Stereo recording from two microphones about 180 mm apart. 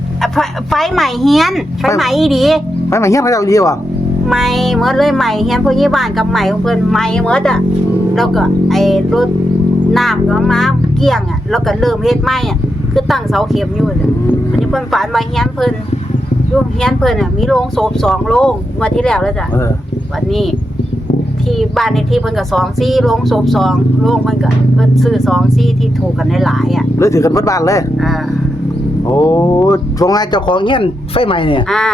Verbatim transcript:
ไฟไฟใหม่เฮียนไฟใหม่ดีไฟใหม่เฮียนเขาจะดีวะใหม่เมื่อเลยใหม่เฮียนพวกยี่บ้านกับใหม่ของเพื่อนใหม่เมื่ออ่ะแล้วก็ไอ้รถน้ำก็มาเกี่ยงอ่ะแล้วก็เริ่มเฮ็ดใหม่อ่ะคือตั้งเสาเข็มอยู่อ่ะอันนี้เพิ่นฝันมาเฮียนเพิ่นอยู่เฮียนเพิ่นอ่ะมีโรงศพสองโรงวันที่แล้วแล้วจ้ะวันนี้ที่บ้านในที่เพิ่นก็สองซี่โรงศพสองโรงเพิ่นก็เพิ่นซื้อสองซี่ที่ถูกกันหลายอ่ะเลยถือกันเบิดบ้านเลยอ่าโอ้ช่วงไงเจ้าของเฮียนไฟใหม่เนี่ย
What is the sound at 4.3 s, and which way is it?
Speech, centre (ahead or behind).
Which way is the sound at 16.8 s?
Centre (ahead or behind).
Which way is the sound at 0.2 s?
Centre (ahead or behind).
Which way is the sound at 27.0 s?
15° left (ahead or behind).